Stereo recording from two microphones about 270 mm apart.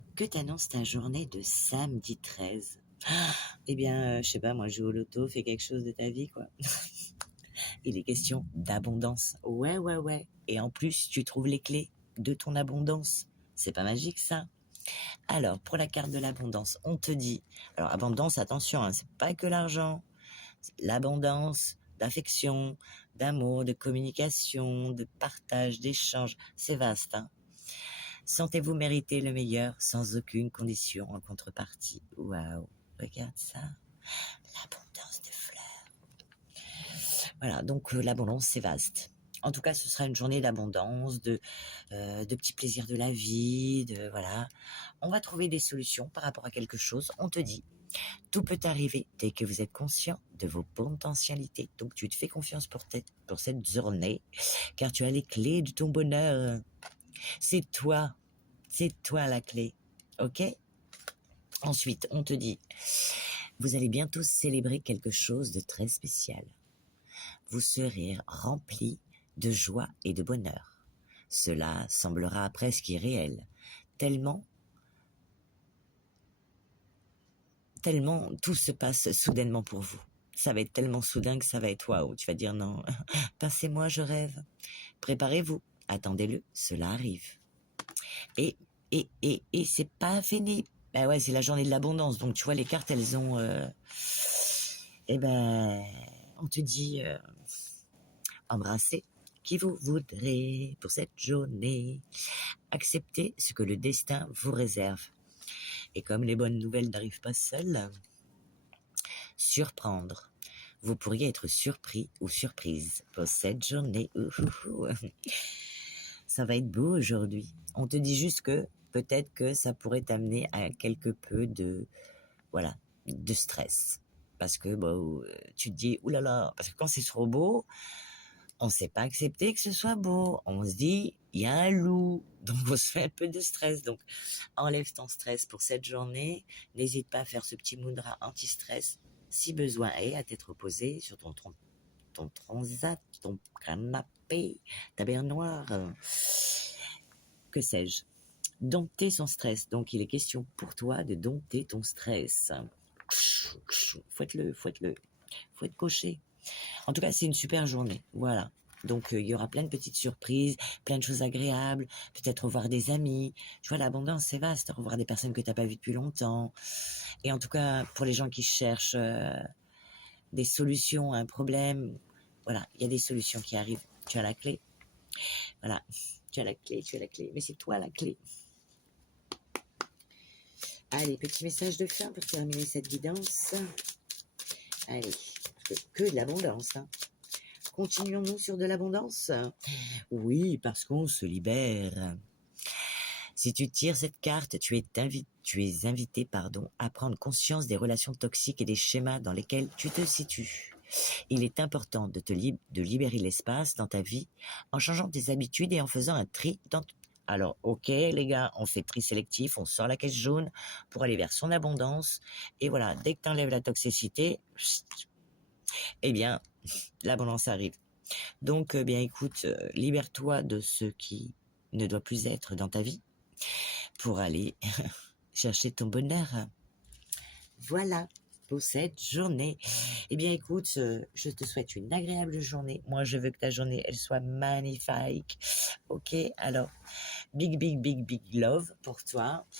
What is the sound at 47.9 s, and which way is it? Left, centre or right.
Speech, right.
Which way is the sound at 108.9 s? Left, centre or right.
Right.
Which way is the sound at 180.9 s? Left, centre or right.
Centre.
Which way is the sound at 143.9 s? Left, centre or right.
Centre.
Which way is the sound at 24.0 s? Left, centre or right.
Right.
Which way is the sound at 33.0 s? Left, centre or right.
Centre.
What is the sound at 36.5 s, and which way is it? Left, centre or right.
Speech, right.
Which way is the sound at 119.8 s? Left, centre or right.
Right.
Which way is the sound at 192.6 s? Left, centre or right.
Right.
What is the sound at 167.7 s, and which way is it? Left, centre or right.
Speech, right.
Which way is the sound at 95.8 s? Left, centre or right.
Right.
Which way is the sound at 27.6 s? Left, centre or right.
Right.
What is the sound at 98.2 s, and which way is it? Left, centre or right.
Speech, right.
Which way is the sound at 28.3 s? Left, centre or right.
Right.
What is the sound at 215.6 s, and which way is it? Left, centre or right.
Speech, right.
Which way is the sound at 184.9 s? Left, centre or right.
Centre.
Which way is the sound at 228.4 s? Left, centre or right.
Centre.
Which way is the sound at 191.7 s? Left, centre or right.
Right.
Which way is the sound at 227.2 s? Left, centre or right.
Centre.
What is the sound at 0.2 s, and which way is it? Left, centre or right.
Speech, right.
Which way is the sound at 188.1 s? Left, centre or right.
Centre.